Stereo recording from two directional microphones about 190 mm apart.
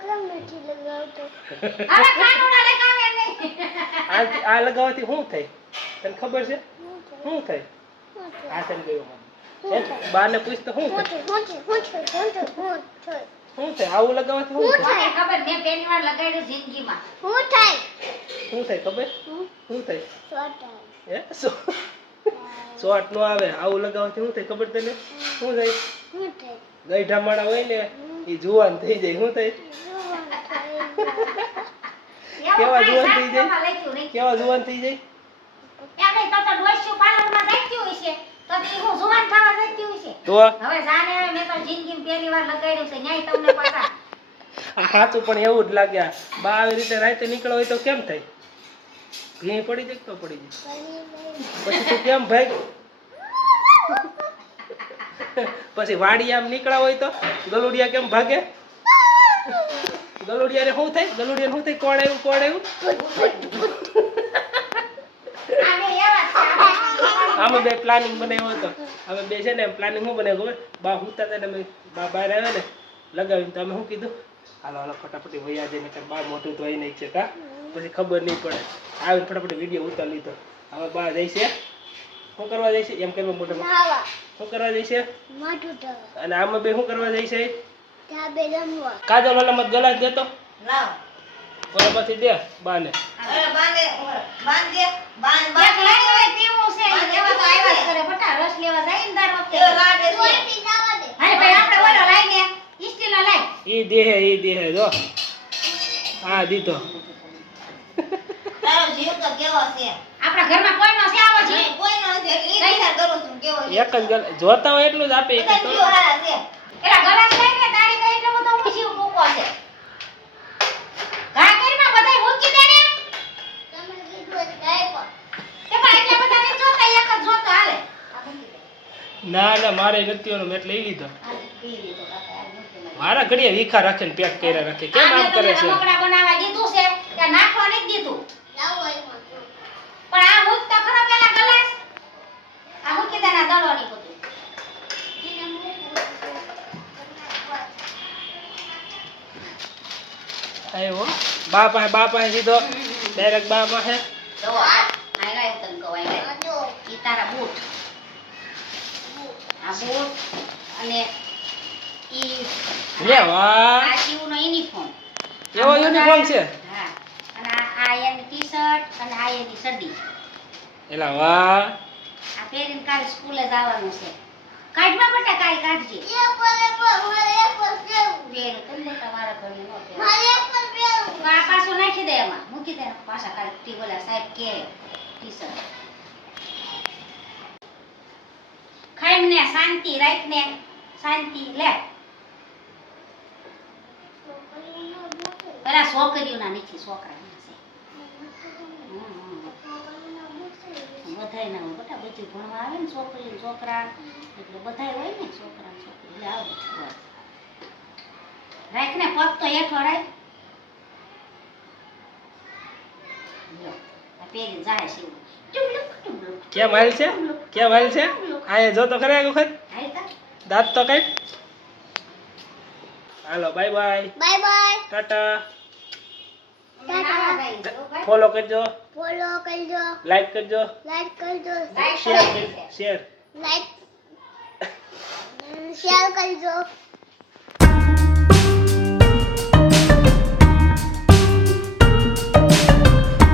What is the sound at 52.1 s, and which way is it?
Speech, 10° right (ahead or behind).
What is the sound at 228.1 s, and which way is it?
Speech, 5° right (ahead or behind).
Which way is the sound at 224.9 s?
5° right (ahead or behind).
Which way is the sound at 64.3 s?
5° right (ahead or behind).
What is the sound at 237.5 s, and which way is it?
Music, centre (ahead or behind).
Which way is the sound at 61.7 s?
5° right (ahead or behind).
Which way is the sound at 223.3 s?
5° right (ahead or behind).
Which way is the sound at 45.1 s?
10° right (ahead or behind).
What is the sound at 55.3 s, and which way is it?
Speech, 5° right (ahead or behind).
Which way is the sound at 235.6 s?
15° right (ahead or behind).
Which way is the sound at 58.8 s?
20° right (ahead or behind).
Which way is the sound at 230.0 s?
5° right (ahead or behind).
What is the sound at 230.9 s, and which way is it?
A child's voice, 20° right (ahead or behind).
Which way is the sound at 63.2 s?
30° right (ahead or behind).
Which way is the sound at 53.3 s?
30° right (ahead or behind).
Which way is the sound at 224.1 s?
20° right (ahead or behind).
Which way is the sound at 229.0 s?
15° right (ahead or behind).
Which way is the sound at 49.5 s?
5° right (ahead or behind).